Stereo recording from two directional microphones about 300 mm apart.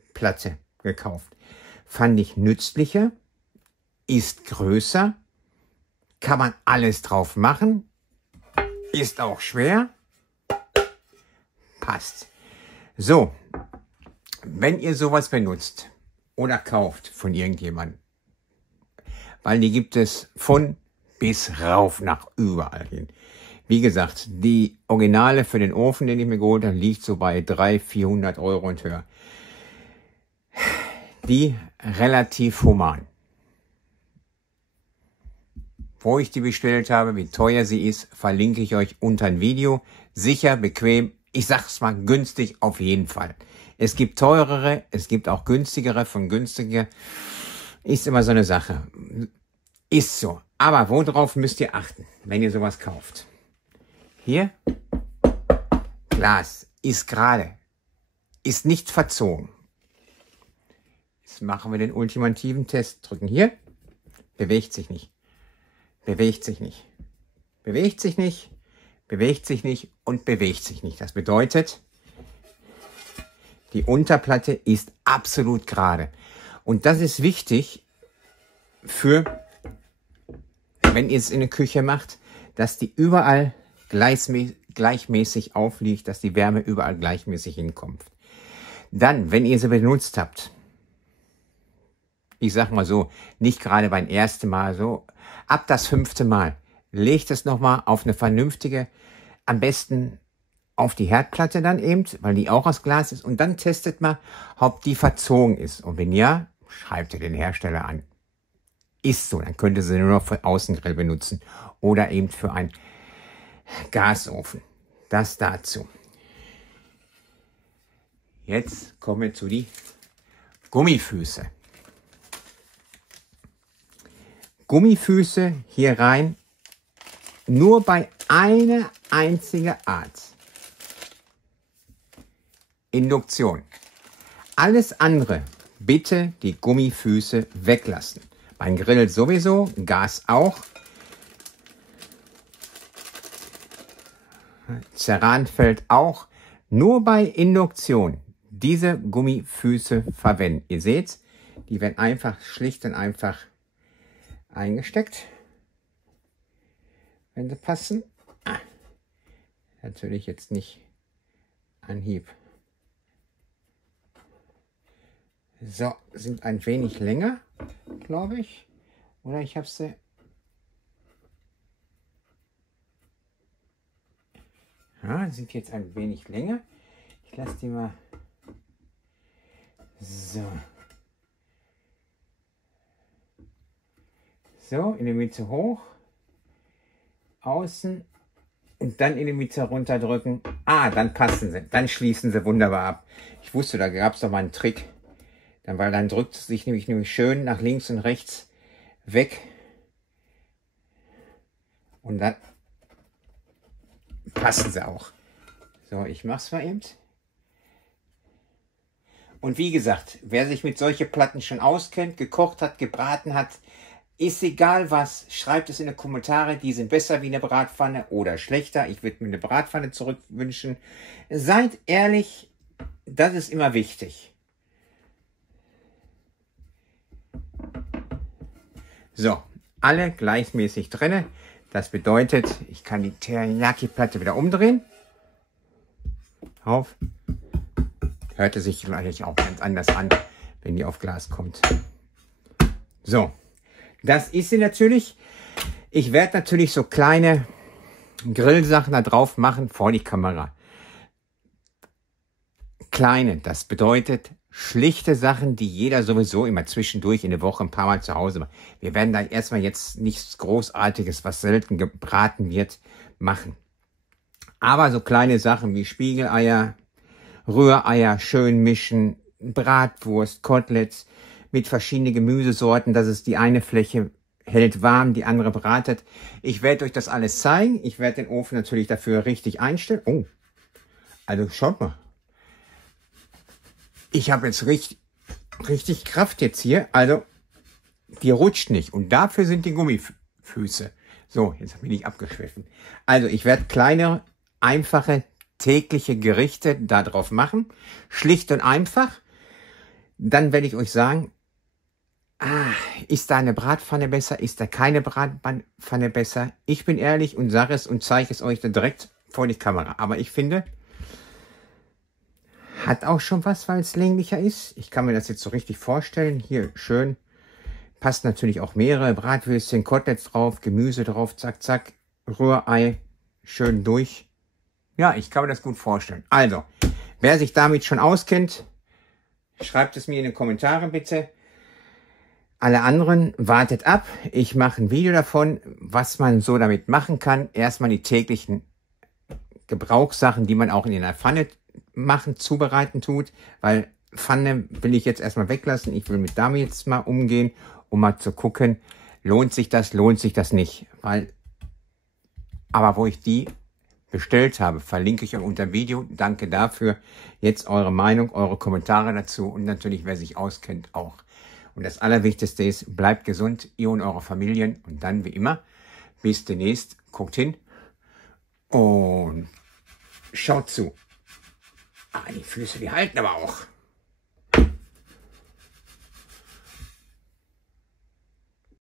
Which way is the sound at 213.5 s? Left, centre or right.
Centre.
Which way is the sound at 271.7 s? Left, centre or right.
Centre.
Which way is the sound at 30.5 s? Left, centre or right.
Centre.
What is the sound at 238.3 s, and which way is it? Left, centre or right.
Speech, right.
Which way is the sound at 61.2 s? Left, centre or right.
Centre.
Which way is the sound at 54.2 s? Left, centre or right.
Centre.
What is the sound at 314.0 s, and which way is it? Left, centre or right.
Speech, centre.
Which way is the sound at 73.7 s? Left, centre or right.
Centre.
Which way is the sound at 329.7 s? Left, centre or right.
Right.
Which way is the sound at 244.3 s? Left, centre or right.
Right.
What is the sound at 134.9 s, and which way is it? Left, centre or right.
Speech, centre.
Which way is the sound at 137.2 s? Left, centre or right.
Centre.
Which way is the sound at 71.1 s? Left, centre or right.
Centre.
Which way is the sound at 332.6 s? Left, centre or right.
Centre.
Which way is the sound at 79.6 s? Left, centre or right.
Centre.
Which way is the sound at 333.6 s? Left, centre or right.
Centre.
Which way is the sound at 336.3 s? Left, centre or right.
Centre.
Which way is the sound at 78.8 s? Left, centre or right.
Centre.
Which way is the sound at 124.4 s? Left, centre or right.
Centre.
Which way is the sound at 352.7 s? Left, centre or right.
Centre.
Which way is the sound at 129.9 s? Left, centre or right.
Centre.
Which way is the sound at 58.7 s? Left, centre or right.
Centre.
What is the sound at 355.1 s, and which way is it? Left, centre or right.
Speech, centre.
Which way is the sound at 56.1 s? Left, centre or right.
Centre.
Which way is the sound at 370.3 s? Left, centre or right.
Right.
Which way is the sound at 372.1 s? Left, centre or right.
Right.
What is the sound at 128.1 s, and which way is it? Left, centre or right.
Speech, centre.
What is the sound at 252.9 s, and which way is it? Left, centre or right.
Speech, centre.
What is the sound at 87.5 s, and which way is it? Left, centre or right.
Speech, centre.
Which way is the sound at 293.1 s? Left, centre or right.
Centre.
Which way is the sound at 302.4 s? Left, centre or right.
Right.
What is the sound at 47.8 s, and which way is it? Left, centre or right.
Speech, centre.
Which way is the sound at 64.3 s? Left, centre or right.
Centre.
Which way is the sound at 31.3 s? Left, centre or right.
Centre.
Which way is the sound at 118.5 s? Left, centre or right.
Centre.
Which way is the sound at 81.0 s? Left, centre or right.
Centre.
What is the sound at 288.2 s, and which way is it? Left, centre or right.
Speech, centre.